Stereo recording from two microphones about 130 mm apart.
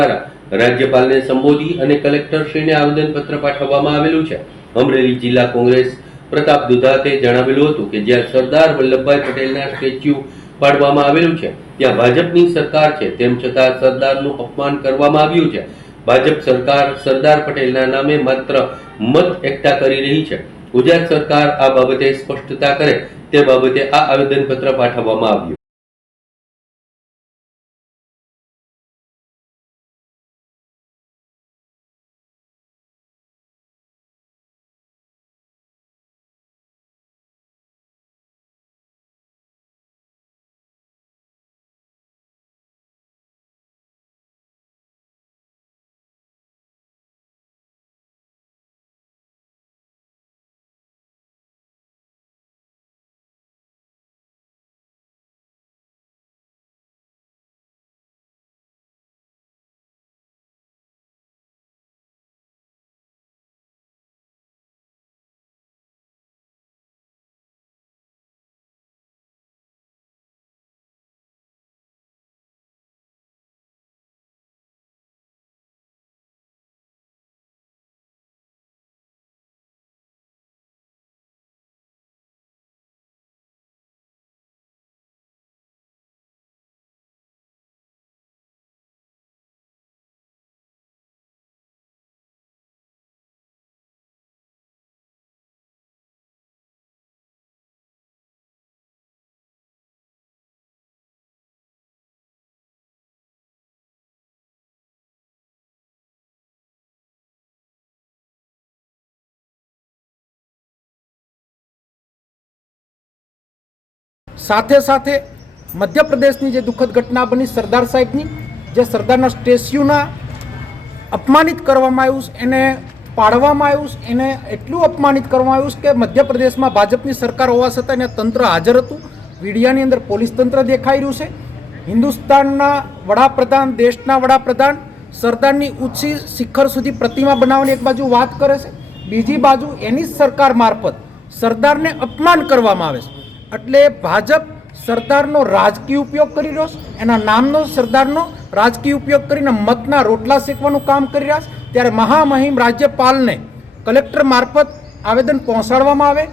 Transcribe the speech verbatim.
રાજ્યપાલને સંબોધી અને કલેક્ટરશ્રીને આવેદનપત્ર પાઠવવામાં આવેલું છે। અમરેલી જિલ્લા કોંગ્રેસ પ્રતાપ દુધાતે જણાવેલું હતું કે જ્યાં સરદાર વલ્લભભાઈ પટેલના સ્ટેચ્યુ પાડવામાં આવેલું છે ત્યાં ભાજપની સરકાર છે, તેમ છતાં સરદારનું અપમાન કરવામાં આવ્યું છે। ભાજપ સરકાર સરદાર પટેલના નામે માત્ર મત એકઠા કરી રહી છે। ગુજરાત સરકાર આ બાબતે સ્પષ્ટતા કરે તે બાબતે આ આવેદનપત્ર પાઠવવામાં આવ્યું। સાથે સાથે મધ્યપ્રદેશની જે દુઃખદ ઘટના બની સરદાર સાહેબની, જે સરદારના સ્ટેચ્યુના અપમાનિત કરવામાં આવ્યું, એને પાડવામાં આવ્યું, એને એટલું અપમાનિત કરવામાં આવ્યું કે મધ્યપ્રદેશમાં ભાજપની સરકાર હોવા છતાં એને તંત્ર હાજર હતું। મીડિયાની અંદર પોલીસ તંત્ર દેખાઈ રહ્યું છે। હિન્દુસ્તાનના વડાપ્રધાન, દેશના વડાપ્રધાન સરદારની ઊંચી શિખર સુધી પ્રતિમા બનાવવાની એક બાજુ વાત કરે છે, બીજી બાજુ એની સરકાર મારફત સરદારને અપમાન કરવામાં આવે છે। એટલે ભાજપ સરદારનો રાજકીય ઉપયોગ કરી રહ્યો છે, એના નામનો સરદારનો રાજકીય ઉપયોગ કરીને મતના રોટલા શેકવાનું કામ કરી રહ્યા છે। ત્યારે મહામહિમ રાજ્યપાલને કલેક્ટર મારફત આવેદન પહોંચાડવામાં આવે।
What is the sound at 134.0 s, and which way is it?
Speech, 10° right (ahead or behind).